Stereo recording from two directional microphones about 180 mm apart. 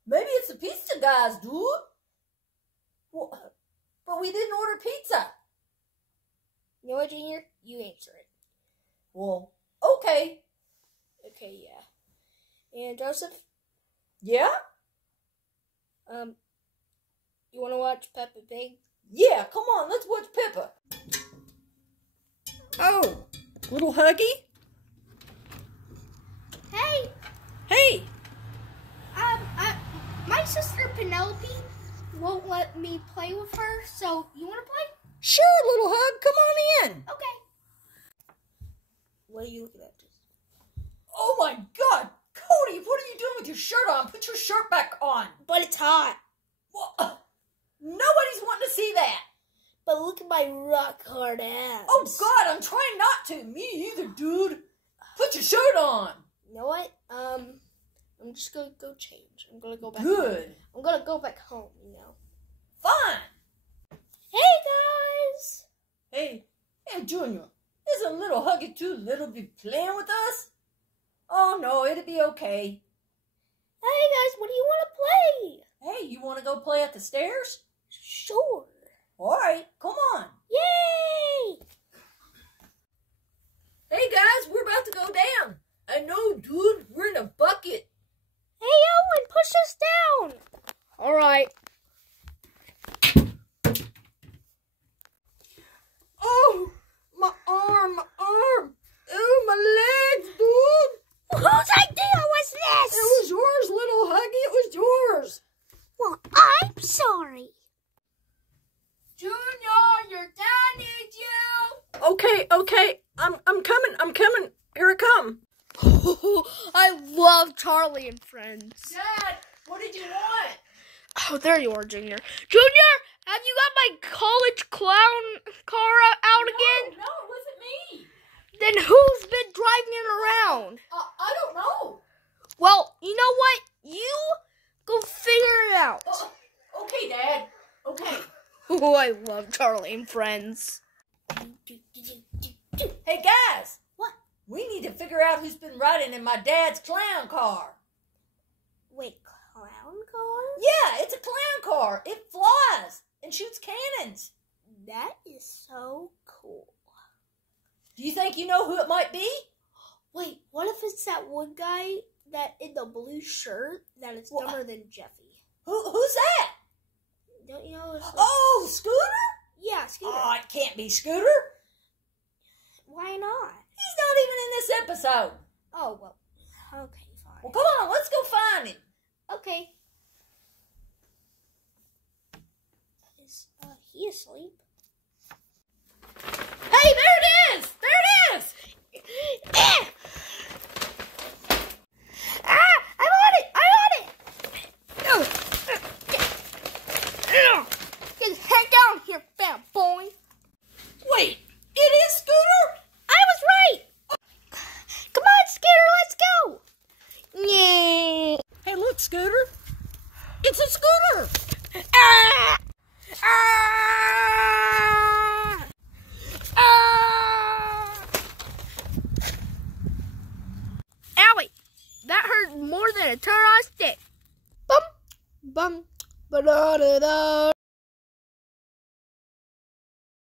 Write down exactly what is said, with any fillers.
Maybe it's the pizza guys, dude. Well, but we didn't order pizza. You know what, Junior? You answer it. Well, okay. Okay, yeah. And Joseph? Yeah? Um, you want to watch Peppa Pig? Yeah, come on, let's watch Peppa. Oh, little Huggy? Hey. Hey. Um, uh, my sister Penelope won't let me play with her, so you want to play? Sure, little Hug, come on in. Okay. What are you looking at? Oh my God, Cody, what are you doing with your shirt on? Put your shirt back on. But it's hot. Well, uh, nobody's wanting to see that. But look at my rock hard abs. Oh God, I'm trying not to. Me either, dude. Put your shirt on. You know what? Um, I'm just gonna go change. I'm gonna go back. Good. Home. I'm gonna go back home. You know. Fine. Hey guys. Hey, hey Junior. Isn't little Huggy too little to be playing with us? Oh no, it'll be okay. Hey guys, what do you want to play? Hey, you want to go play at the stairs? Sure. All right, come on. Yay! Hey guys, we're about to go down. I know, dude. We're in a bucket. Hey, Owen, push us down. All right. Oh, my arm, my arm. Oh, my legs, dude. Whose idea was this? It was yours, little Huggy. It was yours. Well, I'm sorry. Junior, your dad needs you. Okay, okay. I'm I'm coming. I'm coming. Here I come. I love Charlie and Friends. Dad, what did you want? Oh, there you are, Junior. Junior, have you got my college clown car out no, again? No, it wasn't me. Then who's been driving it around? Uh, I don't know. Well, you know what? You go figure it out. Uh, okay, Dad. Okay. Oh, I love Charlie and Friends. Hey, guys. What? We need to figure out who's been riding in my dad's clown car. Wait, clown car? Yeah, it's a clown car. It flies and shoots cannons. That is so cool. Do you think you know who it might be? Wait, what if it's that one guy that in the blue shirt that is dumber well, than Jeffy? Who, who's that? Don't you know? Like, oh, Scooter? Yeah, Scooter. Oh, it can't be Scooter. Why not? He's not even in this episode. Oh, well, okay, fine. Well, come on, let's go find him. Okay. Is uh, he asleep? Hey, there it is! There it is! Ah! Ah! I'm on it! I'm on it! Get head down here, fat boy. Wait, it is Scooter? I was right! Come on, Scooter, let's go! Yeah. Hey, look, Scooter. It's a scooter! Ah! Ah! Ah! Owie! That hurt more than a turn on a stick. Bum! Bum! Ba-da-da-da!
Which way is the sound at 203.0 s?
5° right (ahead or behind).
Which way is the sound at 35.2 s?
25° left (ahead or behind).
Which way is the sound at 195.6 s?
10° right (ahead or behind).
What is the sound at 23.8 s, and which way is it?
Speech, 40° left (ahead or behind).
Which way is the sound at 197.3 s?
45° right (ahead or behind).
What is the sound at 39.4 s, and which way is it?
Speech, 20° left (ahead or behind).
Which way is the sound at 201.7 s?
30° left (ahead or behind).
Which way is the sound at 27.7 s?
35° left (ahead or behind).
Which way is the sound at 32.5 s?
20° left (ahead or behind).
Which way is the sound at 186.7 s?
20° left (ahead or behind).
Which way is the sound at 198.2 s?
20° right (ahead or behind).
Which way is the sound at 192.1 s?
30° right (ahead or behind).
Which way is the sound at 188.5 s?
5° left (ahead or behind).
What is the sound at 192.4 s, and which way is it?
Dog, 15° right (ahead or behind).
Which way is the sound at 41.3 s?
10° left (ahead or behind).